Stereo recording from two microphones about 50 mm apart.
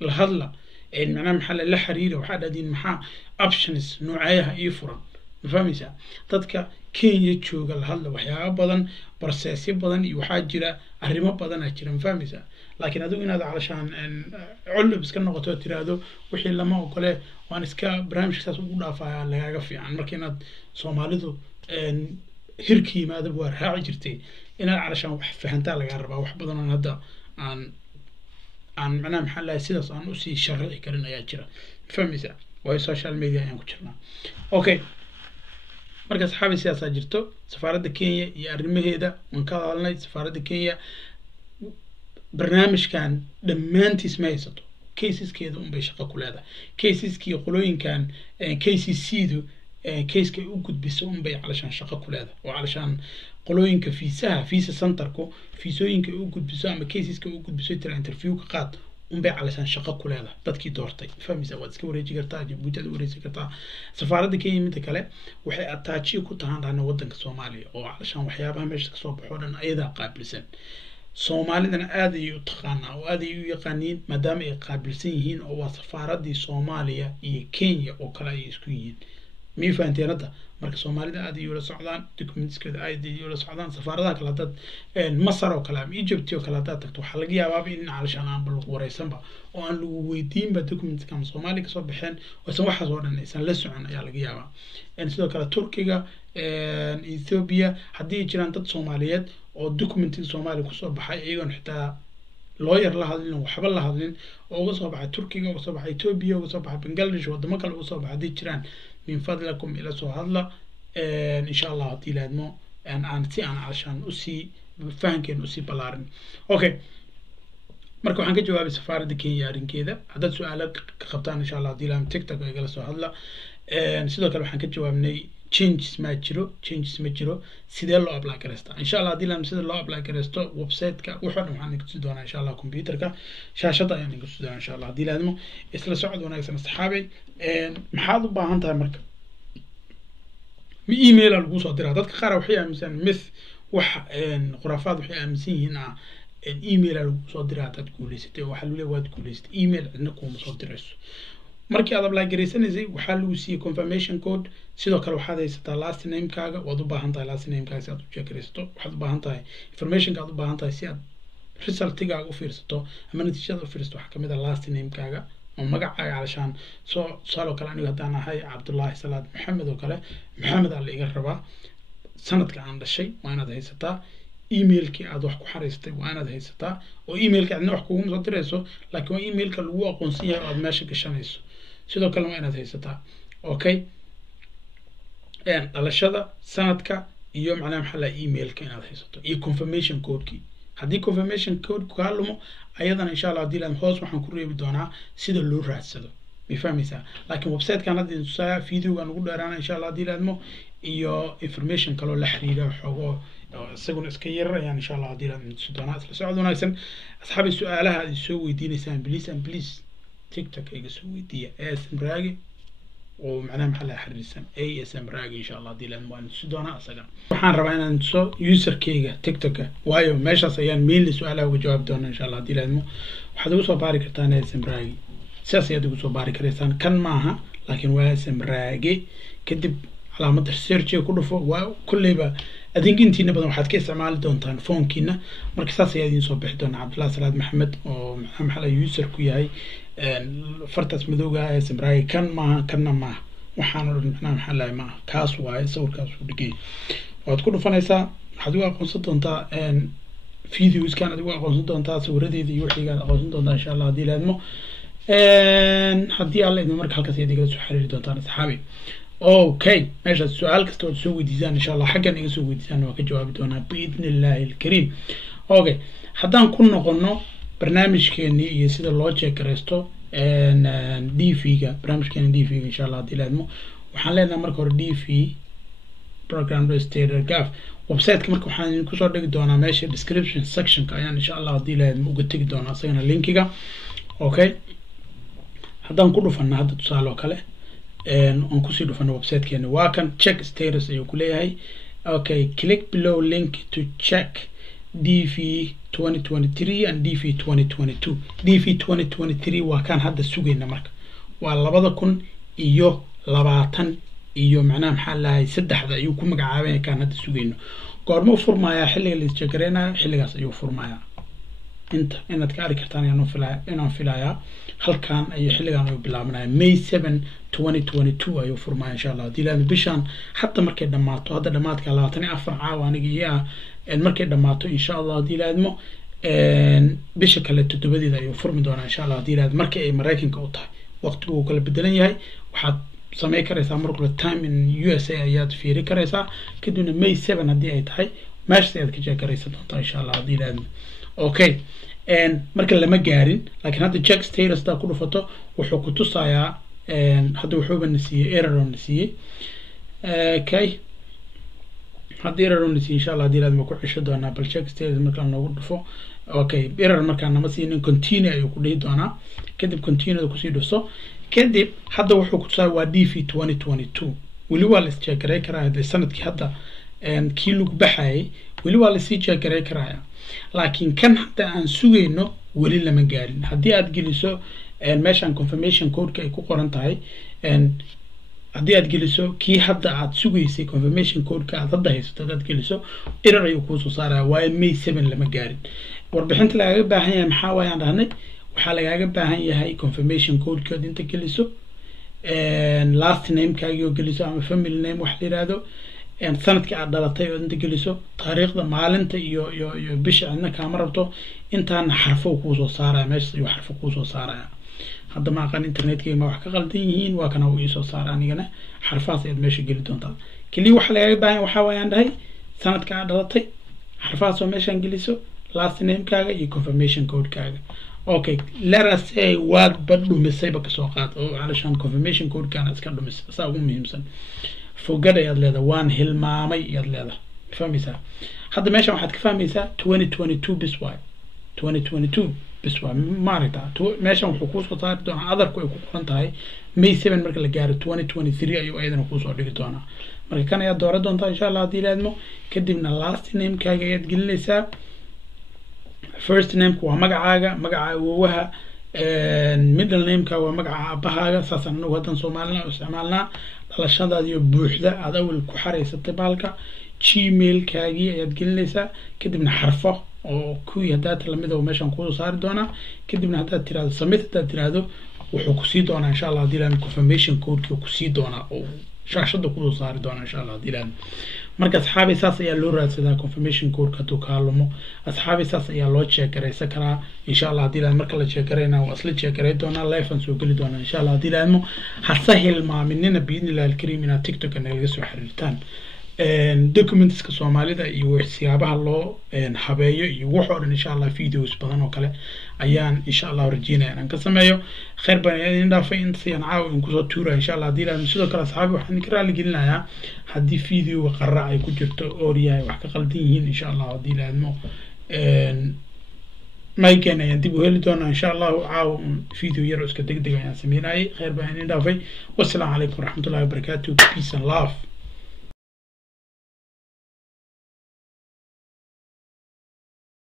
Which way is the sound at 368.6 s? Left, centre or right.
Centre.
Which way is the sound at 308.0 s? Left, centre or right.
Left.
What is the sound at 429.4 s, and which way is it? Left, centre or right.
Speech, left.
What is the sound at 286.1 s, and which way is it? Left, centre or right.
Speech, centre.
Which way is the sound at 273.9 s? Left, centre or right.
Centre.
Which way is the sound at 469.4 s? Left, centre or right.
Centre.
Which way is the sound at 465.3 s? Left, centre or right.
Centre.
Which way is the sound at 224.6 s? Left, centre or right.
Centre.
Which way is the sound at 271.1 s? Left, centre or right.
Left.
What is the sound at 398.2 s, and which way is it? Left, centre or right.
A man's voice, centre.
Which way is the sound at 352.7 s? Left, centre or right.
Left.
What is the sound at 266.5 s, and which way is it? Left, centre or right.
Speech, centre.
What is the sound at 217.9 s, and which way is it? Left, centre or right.
Speech, centre.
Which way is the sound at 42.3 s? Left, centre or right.
Centre.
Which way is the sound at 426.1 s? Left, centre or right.
Left.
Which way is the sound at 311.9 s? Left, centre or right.
Left.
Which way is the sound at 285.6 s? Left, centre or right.
Centre.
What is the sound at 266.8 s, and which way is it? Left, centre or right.
Speech, left.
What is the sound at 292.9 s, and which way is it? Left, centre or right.
Speech, left.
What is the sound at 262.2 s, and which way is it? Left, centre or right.
Speech, centre.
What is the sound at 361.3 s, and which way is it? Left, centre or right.
Speech, centre.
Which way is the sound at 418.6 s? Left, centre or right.
Centre.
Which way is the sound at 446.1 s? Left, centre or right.
Left.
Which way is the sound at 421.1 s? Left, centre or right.
Left.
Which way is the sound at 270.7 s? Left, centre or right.
Centre.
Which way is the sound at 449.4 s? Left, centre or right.
Left.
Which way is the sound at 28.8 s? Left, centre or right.
Centre.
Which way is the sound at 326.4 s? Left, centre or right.
Centre.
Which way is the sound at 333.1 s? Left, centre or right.
Left.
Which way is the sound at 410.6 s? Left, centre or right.
Centre.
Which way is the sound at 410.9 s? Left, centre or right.
Left.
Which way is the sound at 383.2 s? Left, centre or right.
Centre.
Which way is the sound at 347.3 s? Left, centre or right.
Left.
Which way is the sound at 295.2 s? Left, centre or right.
Centre.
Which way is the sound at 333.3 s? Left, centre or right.
Centre.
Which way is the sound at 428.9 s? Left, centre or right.
Centre.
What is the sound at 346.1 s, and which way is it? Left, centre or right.
Speech, centre.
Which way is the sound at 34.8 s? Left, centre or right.
Right.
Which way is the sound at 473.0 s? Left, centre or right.
Left.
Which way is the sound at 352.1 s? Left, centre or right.
Left.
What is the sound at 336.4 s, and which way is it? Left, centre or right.
Speech, left.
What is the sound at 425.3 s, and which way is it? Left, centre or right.
Speech, centre.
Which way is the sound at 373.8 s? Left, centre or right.
Left.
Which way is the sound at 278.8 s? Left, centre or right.
Centre.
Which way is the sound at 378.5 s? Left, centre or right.
Left.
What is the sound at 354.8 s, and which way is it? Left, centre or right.
Speech, left.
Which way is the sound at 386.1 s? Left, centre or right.
Left.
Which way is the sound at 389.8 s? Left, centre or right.
Left.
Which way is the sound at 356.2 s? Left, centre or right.
Left.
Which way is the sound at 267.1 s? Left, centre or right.
Centre.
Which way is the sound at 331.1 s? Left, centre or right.
Centre.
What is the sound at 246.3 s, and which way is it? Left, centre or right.
Speech, centre.